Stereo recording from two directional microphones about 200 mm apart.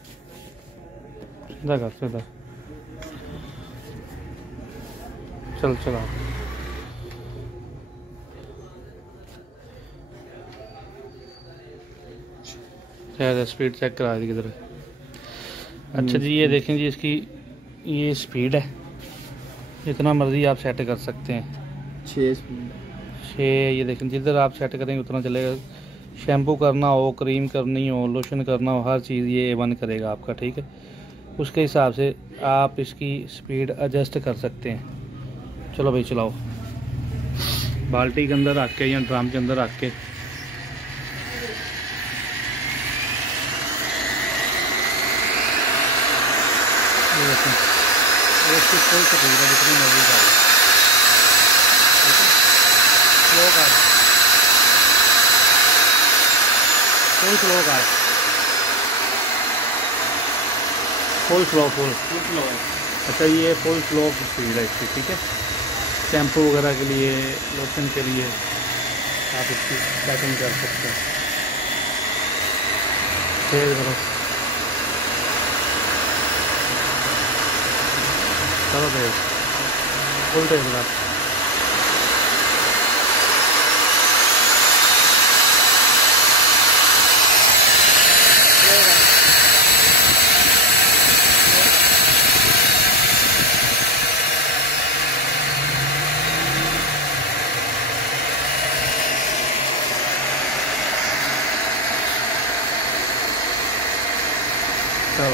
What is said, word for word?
सीधा कर सीधा चल चला स्पीड चेक करा दी किधर। अच्छा जी ये देखें जी इसकी ये स्पीड है, जितना मर्जी आप सेट कर सकते हैं। छः छः ये देखें जिधर आप सेट करेंगे उतना चलेगा। शैम्पू करना हो, क्रीम करनी हो, लोशन करना हो, हर चीज़ ये ए वन करेगा आपका, ठीक है। उसके हिसाब से आप इसकी स्पीड एडजस्ट कर सकते हैं। चलो भाई चलाओ, बाल्टी के अंदर रख के या ड्राम के अंदर रख के इसकी कोई तकलीफ है जितनी मर्जी कर स्लो कर फुल स्लो कर full slow full full slow है। अच्छा ये फुल स्लो स्पीड है इसकी, ठीक है। शैम्पू वगैरह के लिए, लोशन के लिए आप इसकी सेटिंग कर सकते हैं। तेज करो चलो तेज फुल तेज बना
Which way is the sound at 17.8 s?
25° left (ahead or behind).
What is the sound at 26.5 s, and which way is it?
Speech, 5° right (ahead or behind).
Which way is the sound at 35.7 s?
5° right (ahead or behind).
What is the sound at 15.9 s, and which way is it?
A man's voice, centre (ahead or behind).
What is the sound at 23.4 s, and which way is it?
Speech, 5° right (ahead or behind).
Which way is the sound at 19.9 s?
Centre (ahead or behind).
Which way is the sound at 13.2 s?
Centre (ahead or behind).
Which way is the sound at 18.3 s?
5° left (ahead or behind).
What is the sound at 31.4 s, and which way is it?
Speech, centre (ahead or behind).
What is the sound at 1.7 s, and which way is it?
Speech, 10° right (ahead or behind).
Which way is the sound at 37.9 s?
10° right (ahead or behind).